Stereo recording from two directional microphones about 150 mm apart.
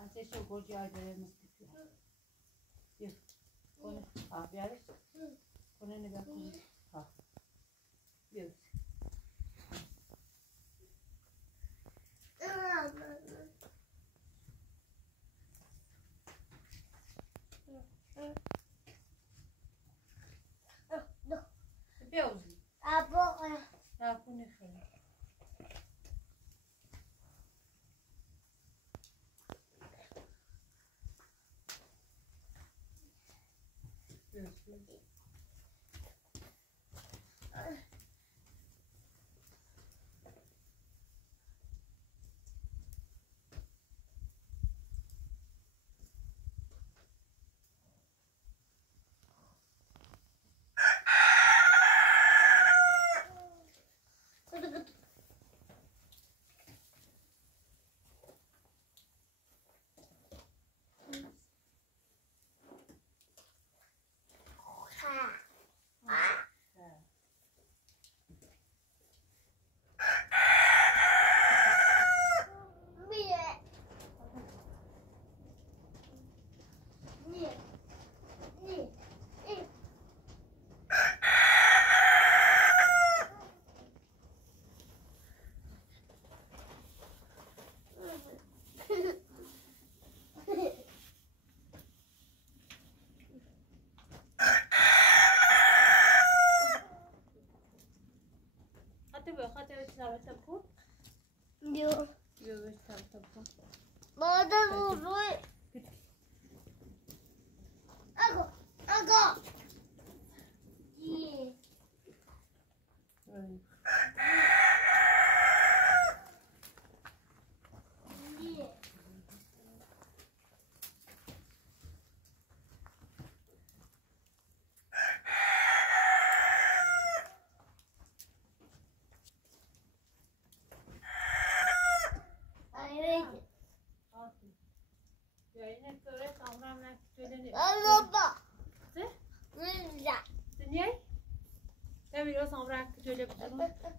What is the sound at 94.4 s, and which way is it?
Chicken, 25° left (ahead or behind).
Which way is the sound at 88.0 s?
35° right (ahead or behind).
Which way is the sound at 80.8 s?
10° left (ahead or behind).